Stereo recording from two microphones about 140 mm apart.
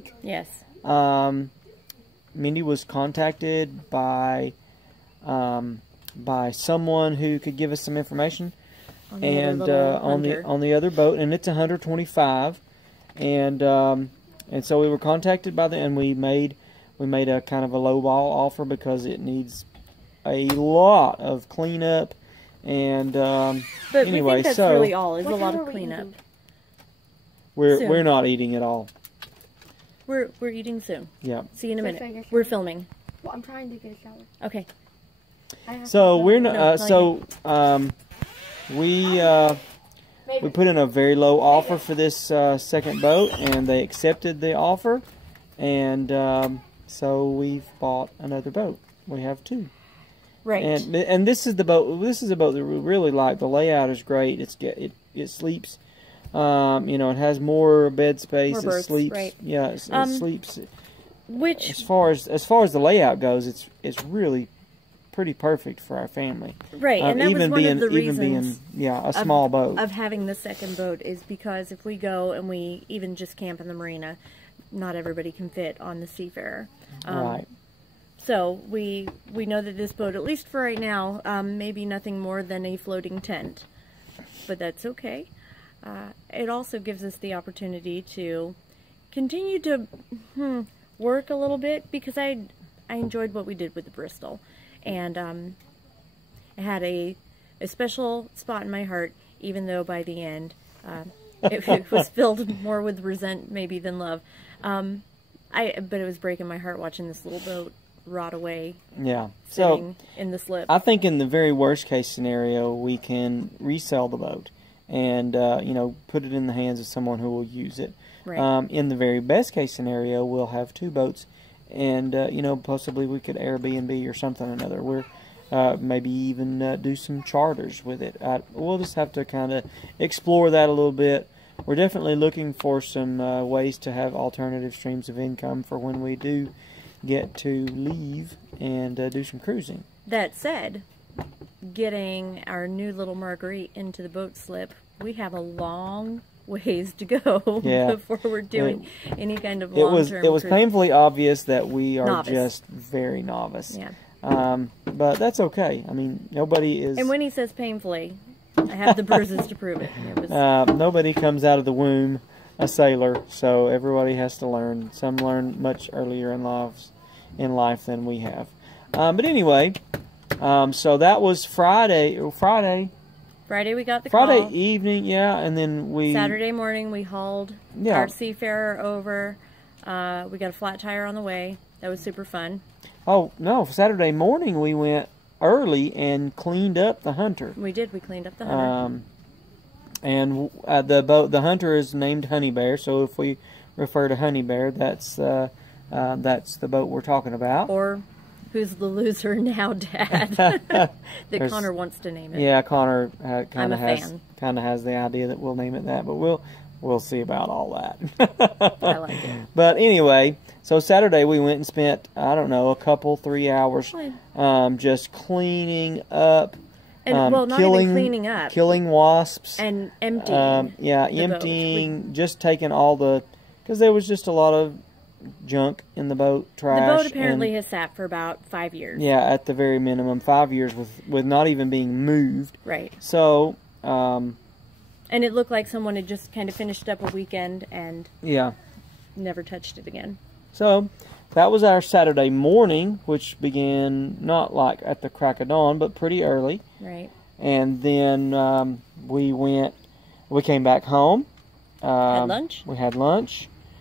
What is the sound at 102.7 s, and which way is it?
A woman's voice, 10° right (ahead or behind).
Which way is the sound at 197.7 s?
15° right (ahead or behind).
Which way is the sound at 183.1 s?
25° left (ahead or behind).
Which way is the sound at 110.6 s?
35° left (ahead or behind).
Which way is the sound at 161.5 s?
30° left (ahead or behind).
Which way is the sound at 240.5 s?
25° left (ahead or behind).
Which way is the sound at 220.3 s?
25° left (ahead or behind).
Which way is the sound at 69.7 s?
20° right (ahead or behind).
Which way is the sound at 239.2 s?
20° right (ahead or behind).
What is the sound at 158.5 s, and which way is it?
Speech, 30° left (ahead or behind).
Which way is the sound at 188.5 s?
30° left (ahead or behind).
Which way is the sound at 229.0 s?
30° left (ahead or behind).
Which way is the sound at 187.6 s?
15° right (ahead or behind).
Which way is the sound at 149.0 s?
10° right (ahead or behind).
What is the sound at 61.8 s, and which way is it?
Speech, 30° left (ahead or behind).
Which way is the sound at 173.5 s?
10° right (ahead or behind).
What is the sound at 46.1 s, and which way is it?
Speech, 30° left (ahead or behind).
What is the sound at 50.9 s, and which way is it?
Speech, 30° left (ahead or behind).